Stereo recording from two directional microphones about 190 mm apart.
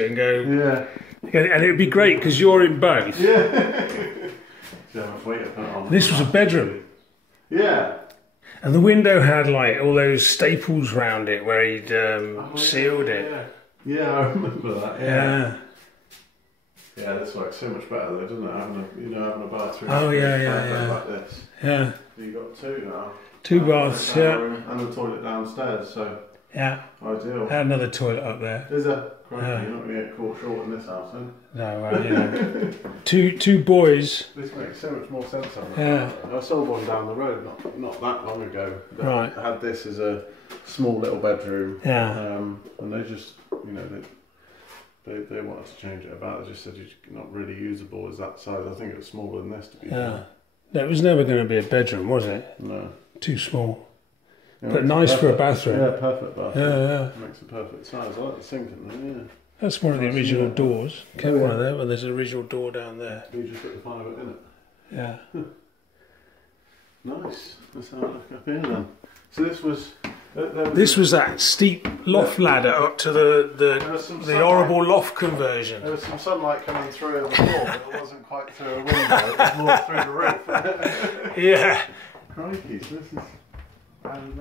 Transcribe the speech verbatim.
and go. Yeah. And it would be great because you're in both. Yeah. This was a bedroom. Yeah. And the window had like all those staples round it where he'd um, oh, sealed yeah, it. Yeah. yeah, I remember that. Yeah. Yeah. Yeah, this works so much better though, doesn't it? Having a, you know, having a bathroom. Oh yeah, yeah, yeah. Like this. Yeah. So you got two now. Two baths, yeah. And a toilet downstairs, so. Yeah. Ideal. I had another toilet up there. Is there? Crikey, yeah. You're not going to get caught short in this house then? No, well, you know. two two boys. This makes so much more sense on yeah. I sold one down the road not not that long ago. Right. I had this as a small little bedroom. Yeah. Um, and they just, you know, they, they they wanted to change it about. They just said it's not really usable as that size. I think it was smaller than this to be yeah. fair. No, it was never going to be a bedroom, was it? No. Too small. Yeah, but nice for a bathroom. Yeah, perfect bathroom. Yeah, yeah. It makes a perfect size. I like the sink in there, yeah. That's one of the original doors. Came one of them, and there's an original door down there. You just put the fire in it. Yeah. Nice. Let's have a look up here then. So this was... Uh, was this was that steep loft yeah. ladder up to the the, the horrible loft conversion. There was some sunlight coming through the floor, but it wasn't quite through a window, it was more through the roof. Yeah. Crikey, so this is... Um,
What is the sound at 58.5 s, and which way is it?
Speech, 50° left (ahead or behind).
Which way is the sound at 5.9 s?
10° left (ahead or behind).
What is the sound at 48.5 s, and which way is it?
Speech, 35° left (ahead or behind).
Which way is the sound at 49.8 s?
30° left (ahead or behind).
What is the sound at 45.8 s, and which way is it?
Speech, 35° left (ahead or behind).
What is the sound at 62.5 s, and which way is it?
Speech, 15° left (ahead or behind).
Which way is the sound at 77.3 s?
15° left (ahead or behind).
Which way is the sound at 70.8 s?
20° left (ahead or behind).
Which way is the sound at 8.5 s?
15° left (ahead or behind).